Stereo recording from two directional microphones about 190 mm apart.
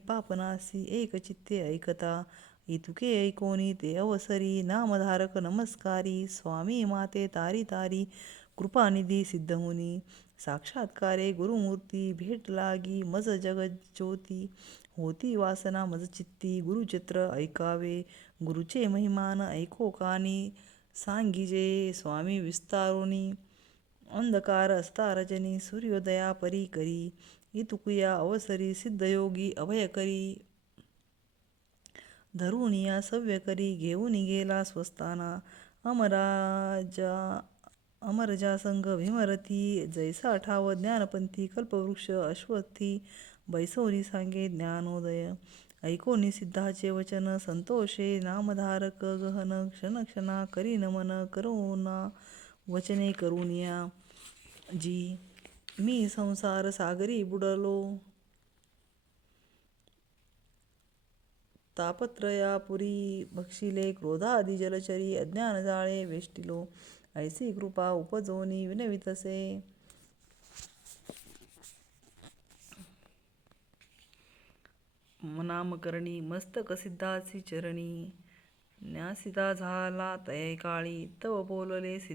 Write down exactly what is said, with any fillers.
पापनासी एक चित्ते ऐकता इतुके ऐकोनी ते अवसरी नामधारक नमस्कारी स्वामी माते तारी तारी कृपानिधी सिद्धमुनी साक्षात्कारे गुरुमूर्ती भेट लागी मज जगत ज्योती होती वासना मज चित्ती गुरुचित्र ऐकावे गुरुचे महिमान ऐको कानी सांगिजे स्वामी विस्तारुनी अंधकार असता रजनी सूर्योदया परी करी इतुकुया अवसरी सिद्धयोगी अभयकरी धरुनिया सव्य करी घेऊन गेला स्वस्थाना अमराजा अमरजा संघ भीमरथी जैसा ठाव ज्ञानपंथी कल्पवृक्ष अश्वत्थी बैसवरी सांगे ज्ञानोदय ऐकोनी सिद्धाचे वचन संतोषे नामधारक गहन क्षण क्षणा करी नमन करुणा वचने करुनिया जी मी संसार सागरी बुडलो तापत्रयापुरी भक्षिले क्रोधादि जलचरी अज्ञान जाळे वेष्टिलो ऐसी कृपा उपजोनी विनवितसे नामकरणी मस्तक सिद्धाची चरणी न्यासिता झाला तय काळी तव बोलले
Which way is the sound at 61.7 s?
30° right (ahead or behind).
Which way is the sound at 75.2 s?
5° right (ahead or behind).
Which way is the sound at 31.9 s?
35° right (ahead or behind).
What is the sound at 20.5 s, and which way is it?
Speech, 35° right (ahead or behind).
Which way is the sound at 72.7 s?
Centre (ahead or behind).